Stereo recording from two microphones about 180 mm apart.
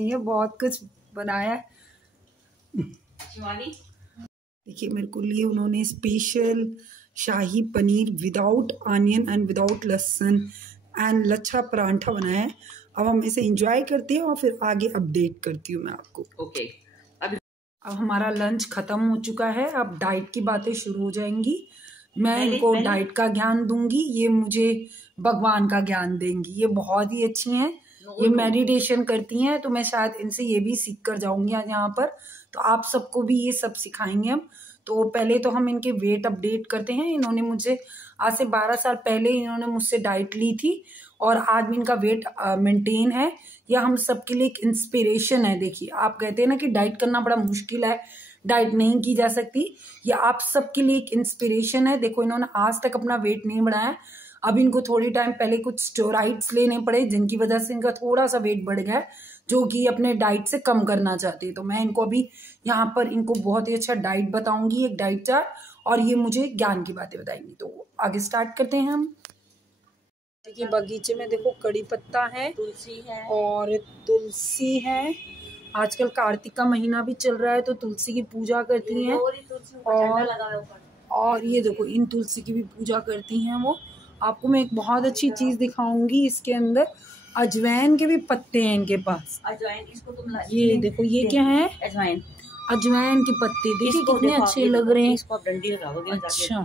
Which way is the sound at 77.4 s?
5° right (ahead or behind).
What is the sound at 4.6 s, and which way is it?
Speech, 50° right (ahead or behind).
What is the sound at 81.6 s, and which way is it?
A woman's voice, 20° right (ahead or behind).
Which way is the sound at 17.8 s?
5° right (ahead or behind).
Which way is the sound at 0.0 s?
5° right (ahead or behind).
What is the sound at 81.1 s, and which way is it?
A woman's voice, 5° right (ahead or behind).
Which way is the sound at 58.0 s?
15° right (ahead or behind).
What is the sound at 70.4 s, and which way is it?
Speech, centre (ahead or behind).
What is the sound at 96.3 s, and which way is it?
A woman's voice, centre (ahead or behind).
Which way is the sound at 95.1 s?
20° left (ahead or behind).